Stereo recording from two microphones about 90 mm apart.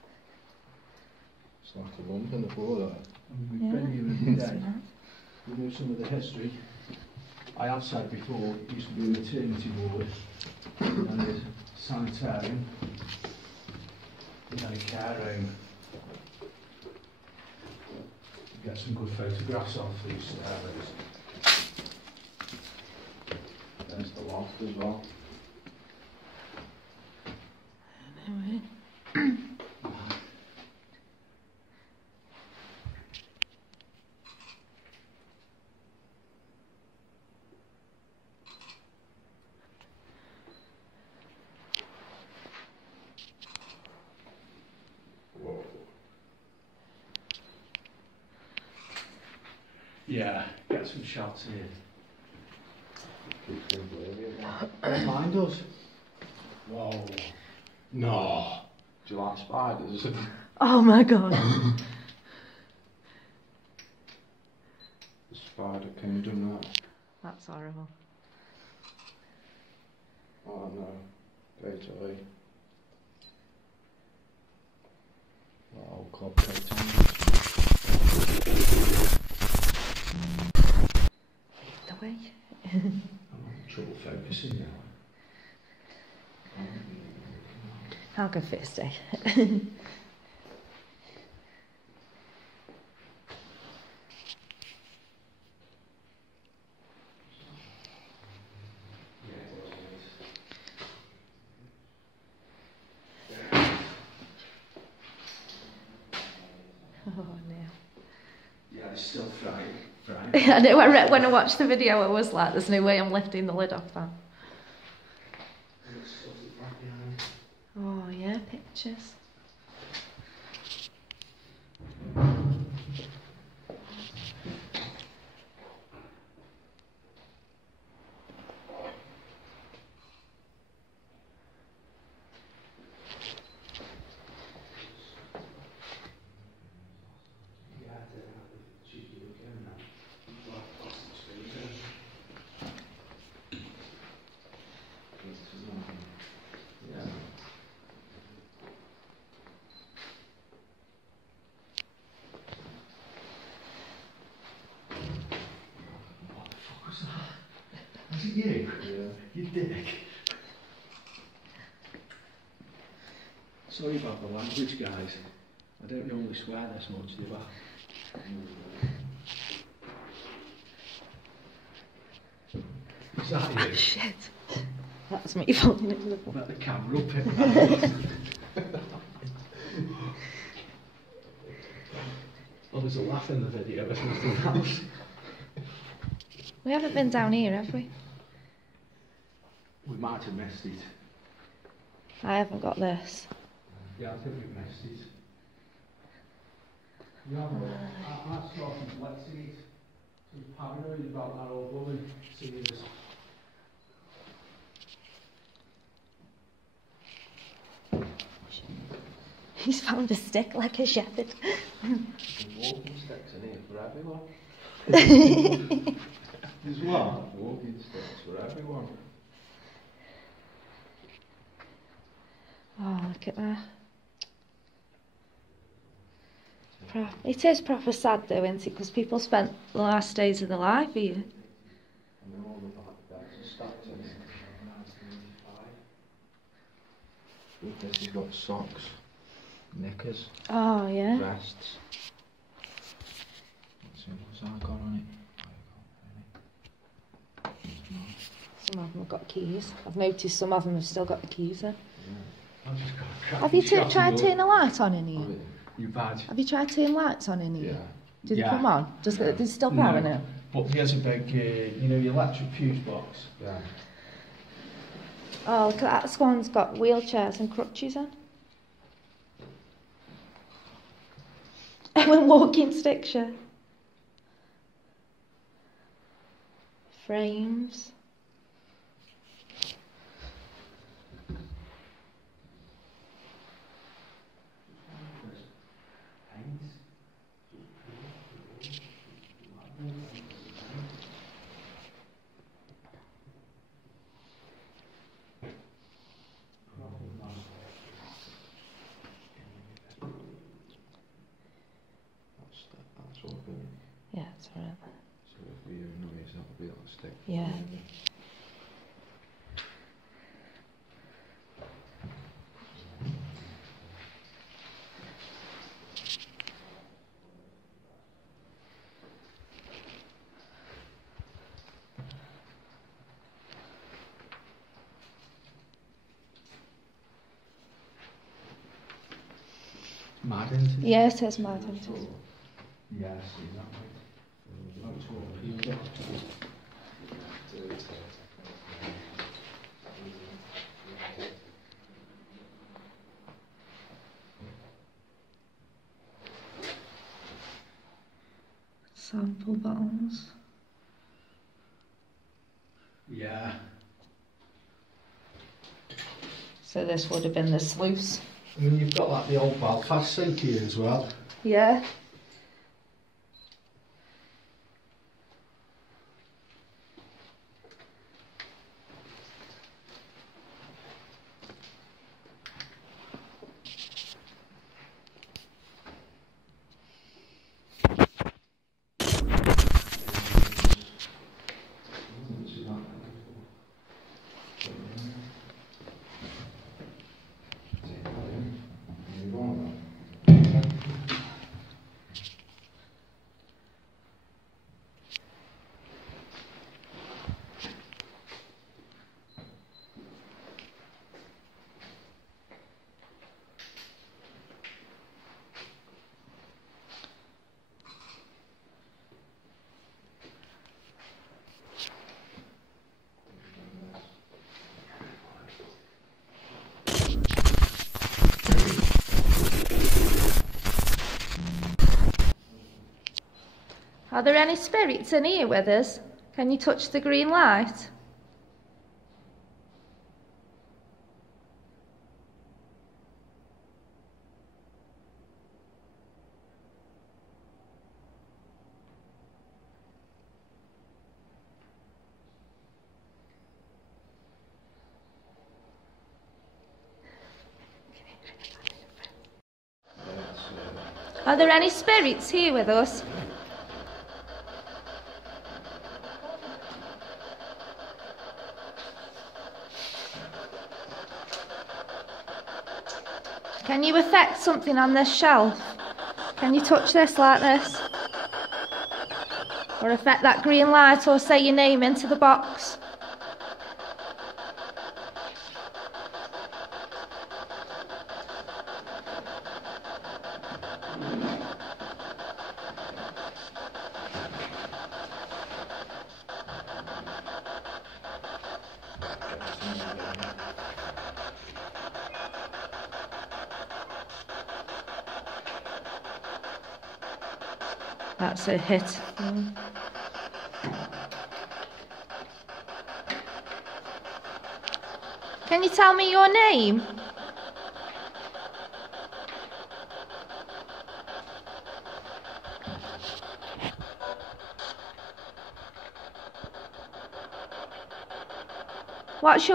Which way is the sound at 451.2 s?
5° right (ahead or behind).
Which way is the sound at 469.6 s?
35° right (ahead or behind).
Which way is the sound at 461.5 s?
15° right (ahead or behind).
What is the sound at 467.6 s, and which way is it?
Squeal, 5° right (ahead or behind).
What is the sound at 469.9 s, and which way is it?
A woman's voice, 20° right (ahead or behind).